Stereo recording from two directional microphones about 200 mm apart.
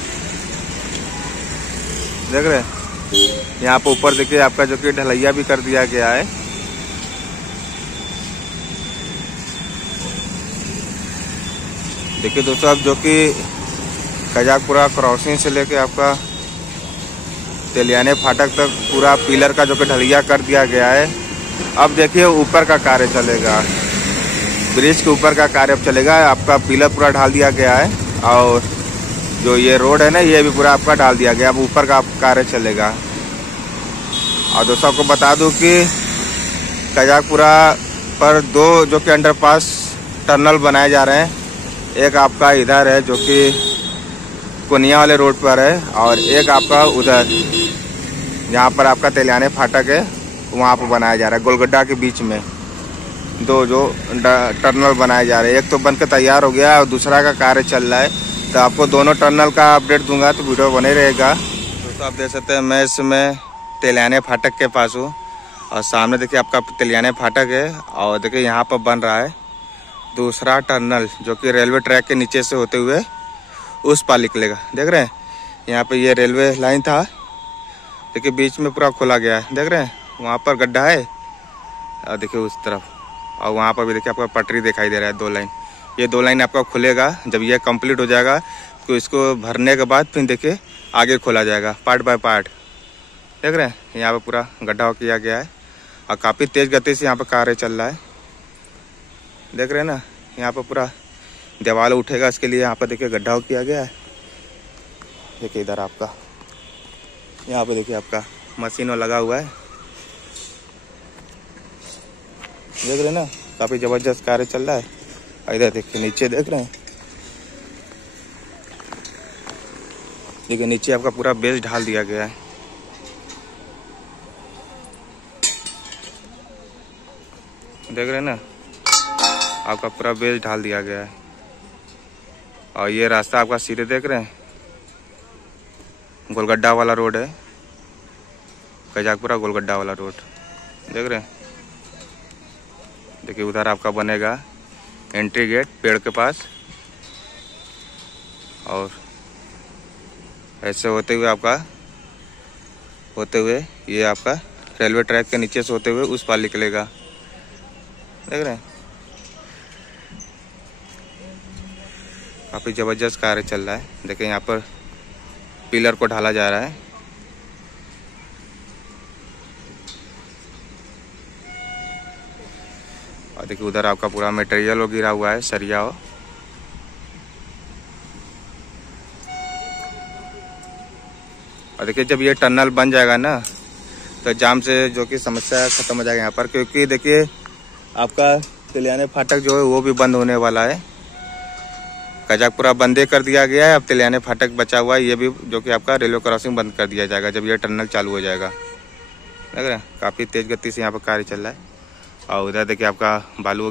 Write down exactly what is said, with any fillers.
देख रहे हैं यहाँ पे ऊपर देखिए आपका जो कि ढलैया भी कर दिया गया है। देखिए दोस्तों, अब जो कि कजाकपुरा क्रॉसिंग से लेके आपका तेलियाने फाटक तक पूरा पिलर का जो कि ढलैया कर दिया गया है। अब देखिए ऊपर का कार्य चलेगा, ब्रिज के ऊपर का कार्य अब चलेगा। आपका पिलर पूरा ढाल दिया गया है और जो ये रोड है ना ये भी पूरा आपका डाल दिया गया। अब ऊपर का कार्य चलेगा। और दोस्तों आपको बता दूं कि कजाकपुरा पर दो जो कि अंडरपास टनल बनाए जा रहे हैं। एक आपका इधर है जो कि कोनिया वाले रोड पर है और एक आपका उधर जहाँ पर आपका तेलियाने फाटक है वहाँ पर बनाया जा रहा है। गोलगड्ढा के बीच में दो जो टनल बनाए जा रहे हैं, एक तो बनकर तैयार हो गया और दूसरा का कार्य चल रहा है। तो आपको दोनों टनल का अपडेट दूंगा तो वीडियो बने रहेगा। दोस्तों आप देख सकते हैं मैं इस समय तेलियाने फाटक के पास हूँ और सामने देखिए आपका तेलियाने फाटक है और देखिए यहाँ पर बन रहा है दूसरा टनल जो कि रेलवे ट्रैक के नीचे से होते हुए उस पार निकलेगा। देख रहे हैं यहाँ पे ये रेलवे लाइन था, देखिए बीच में पूरा खोला गया है। देख रहे हैं वहाँ पर गड्ढा है और देखिए उस तरफ, और वहाँ पर भी देखिए आपका पटरी दिखाई दे रहा है। दो लाइन, ये दो लाइन आपका खुलेगा जब ये कंप्लीट हो जाएगा तो इसको भरने के बाद फिर देखिए आगे खोला जाएगा पार्ट बाय पार्ट। देख रहे हैं यहाँ पे पूरा गड्ढा किया गया है और काफ़ी तेज़ गति से यहाँ पे कार्य चल रहा है। देख रहे हैं ना यहाँ पे पूरा दीवार उठेगा, इसके लिए यहाँ पर देखिए गड्ढा किया गया है। देखिए इधर आपका यहाँ पे देखिए आपका मशीन लगा हुआ है। देख रहे हैं ना काफ़ी ज़बरदस्त कार्य चल रहा है। इधर देखिए नीचे, देख रहे हैं देखिए नीचे आपका पूरा बेस ढाल दिया गया है। देख रहे हैं ना आपका पूरा बेस ढाल दिया गया है और ये रास्ता आपका सीधे देख रहे हैं गोलगड्ढा वाला रोड है, कजाकपुरा गोलगड्ढा वाला रोड। देख रहे हैं देखिए उधर आपका बनेगा एंट्री गेट पेड़ के पास और ऐसे होते हुए आपका होते हुए ये आपका रेलवे ट्रैक के नीचे से होते हुए उस पार निकलेगा। देख रहे हैं काफ़ी ज़बरदस्त कार्य चल रहा है। देखिए यहाँ पर पिलर को ढाला जा रहा है। और देखिए उधर आपका पूरा मटेरियल गिरा हुआ है, सरिया हो। और देखिए जब ये टनल बन जाएगा ना तो जाम से जो कि समस्या खत्म हो जाएगा यहाँ पर, क्योंकि देखिए आपका तेलियाने फाटक जो है वो भी बंद होने वाला है। कजाकपुरा बंदे कर दिया गया है, अब तेलियाने फाटक बचा हुआ है, ये भी जो कि आपका रेलवे क्रॉसिंग बंद कर दिया जाएगा जब ये टनल चालू हो जाएगा। देख रहे हैं काफ़ी तेज़ गति से यहाँ पर कार्य चल रहा है। और उधर देखिए आपका बालू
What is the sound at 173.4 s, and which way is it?
Speech, 5° right (ahead or behind).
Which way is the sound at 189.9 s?
5° right (ahead or behind).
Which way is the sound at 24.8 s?
5° right (ahead or behind).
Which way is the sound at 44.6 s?
10° right (ahead or behind).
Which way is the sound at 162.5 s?
10° right (ahead or behind).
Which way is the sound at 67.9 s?
5° right (ahead or behind).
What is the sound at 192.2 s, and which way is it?
Speech, centre (ahead or behind).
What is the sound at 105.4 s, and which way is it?
Speech, 15° right (ahead or behind).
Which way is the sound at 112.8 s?
25° right (ahead or behind).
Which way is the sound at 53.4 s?
5° right (ahead or behind).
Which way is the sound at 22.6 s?
5° right (ahead or behind).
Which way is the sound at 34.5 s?
5° right (ahead or behind).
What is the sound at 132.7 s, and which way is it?
Speech, 5° right (ahead or behind).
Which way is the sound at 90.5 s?
5° right (ahead or behind).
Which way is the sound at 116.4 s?
30° right (ahead or behind).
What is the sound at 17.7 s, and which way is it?
Speech, 5° right (ahead or behind).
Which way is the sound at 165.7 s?
5° right (ahead or behind).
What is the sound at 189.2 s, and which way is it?
Speech, 20° right (ahead or behind).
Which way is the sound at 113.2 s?
20° right (ahead or behind).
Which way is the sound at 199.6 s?
10° right (ahead or behind).